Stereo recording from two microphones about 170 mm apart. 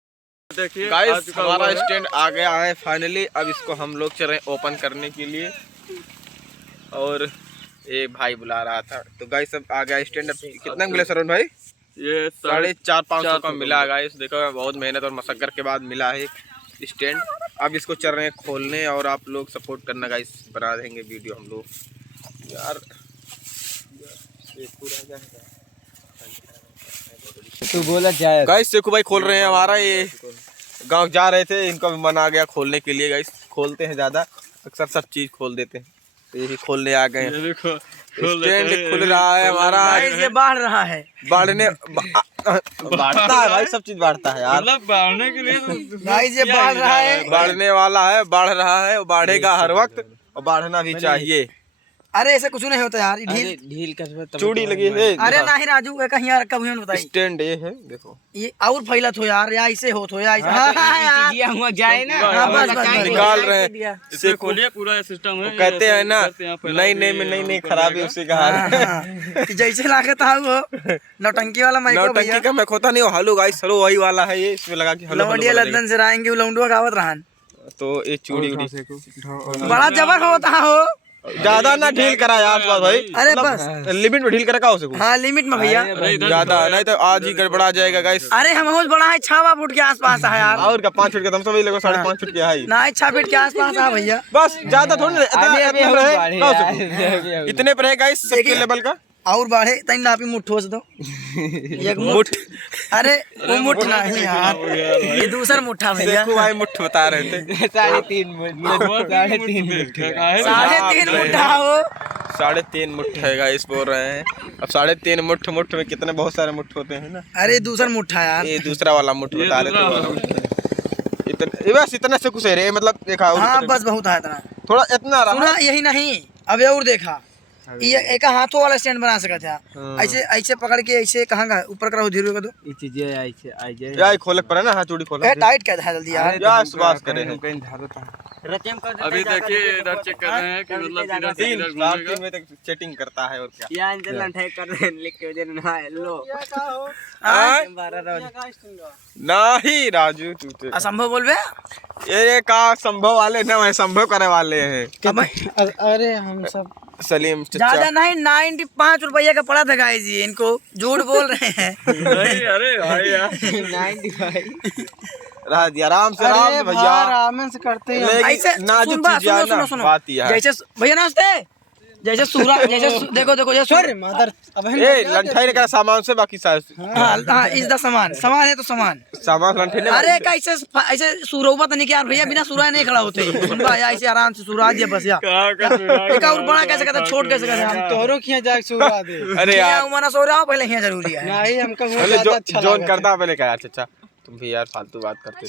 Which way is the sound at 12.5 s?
5° left (ahead or behind).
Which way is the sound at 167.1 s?
40° left (ahead or behind).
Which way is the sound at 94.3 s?
5° right (ahead or behind).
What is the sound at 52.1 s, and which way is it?
A man's voice, 10° left (ahead or behind).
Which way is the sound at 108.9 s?
85° left.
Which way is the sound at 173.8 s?
90° left.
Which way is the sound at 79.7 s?
20° left (ahead or behind).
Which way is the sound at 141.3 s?
5° right (ahead or behind).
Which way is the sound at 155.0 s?
30° left (ahead or behind).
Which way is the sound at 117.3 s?
30° left (ahead or behind).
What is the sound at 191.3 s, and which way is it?
Speech, 65° left (ahead or behind).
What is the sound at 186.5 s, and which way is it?
Speech, 35° left (ahead or behind).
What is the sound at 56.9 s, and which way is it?
Speech, 5° right (ahead or behind).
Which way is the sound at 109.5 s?
70° left (ahead or behind).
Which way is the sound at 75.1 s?
20° left (ahead or behind).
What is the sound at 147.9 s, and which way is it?
Speech, 30° right (ahead or behind).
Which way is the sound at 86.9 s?
15° right (ahead or behind).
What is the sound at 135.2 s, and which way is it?
Speech, 25° left (ahead or behind).